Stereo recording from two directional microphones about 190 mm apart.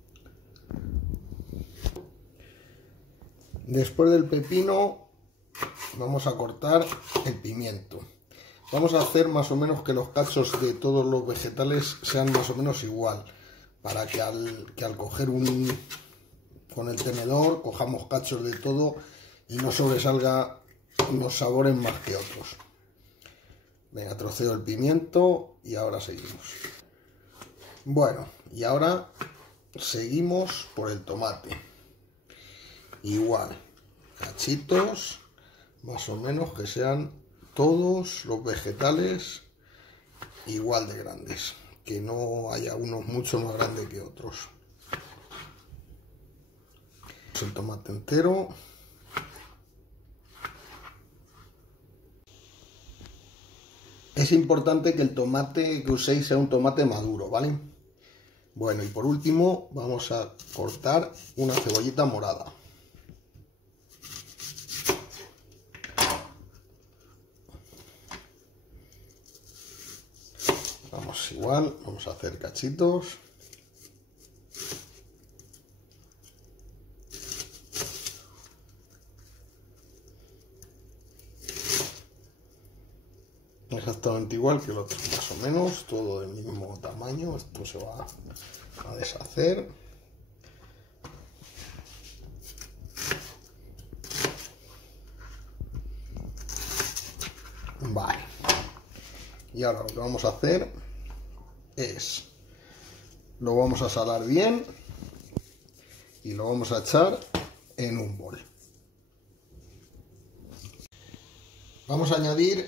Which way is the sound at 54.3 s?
25° left (ahead or behind).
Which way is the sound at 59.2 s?
20° left (ahead or behind).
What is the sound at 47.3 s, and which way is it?
A man's voice, 25° left (ahead or behind).